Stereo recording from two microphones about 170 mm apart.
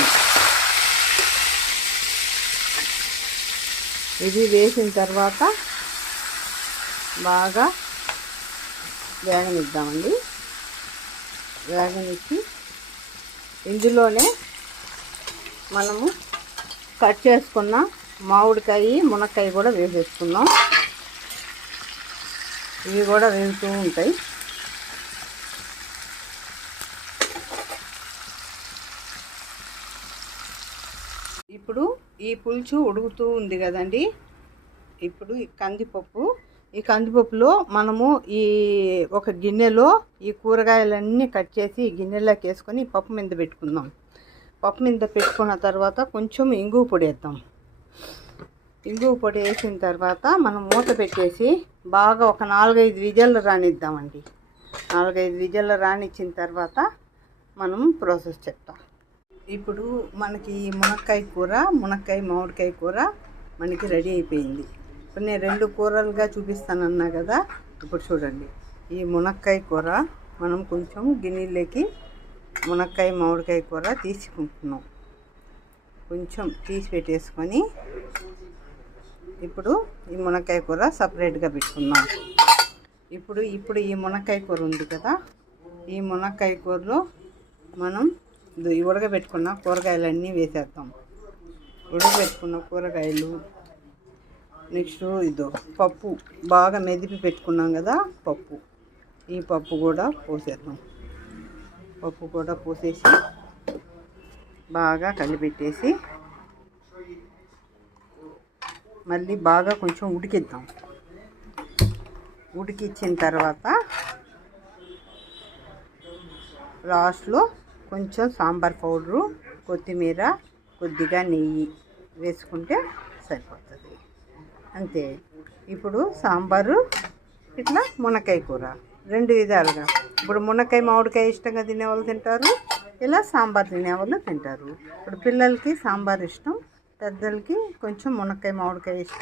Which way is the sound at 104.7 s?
20° right (ahead or behind).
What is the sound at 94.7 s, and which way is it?
Speech, 25° right (ahead or behind).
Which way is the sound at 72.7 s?
20° right (ahead or behind).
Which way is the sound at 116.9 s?
15° right (ahead or behind).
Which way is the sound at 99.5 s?
25° right (ahead or behind).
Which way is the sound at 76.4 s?
Centre (ahead or behind).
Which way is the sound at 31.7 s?
30° right (ahead or behind).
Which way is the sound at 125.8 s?
15° right (ahead or behind).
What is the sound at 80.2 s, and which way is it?
Speech, 15° right (ahead or behind).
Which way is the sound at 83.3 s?
30° right (ahead or behind).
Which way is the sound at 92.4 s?
35° right (ahead or behind).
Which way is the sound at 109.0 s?
20° right (ahead or behind).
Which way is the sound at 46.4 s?
25° right (ahead or behind).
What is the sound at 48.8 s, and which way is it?
Speech, 30° right (ahead or behind).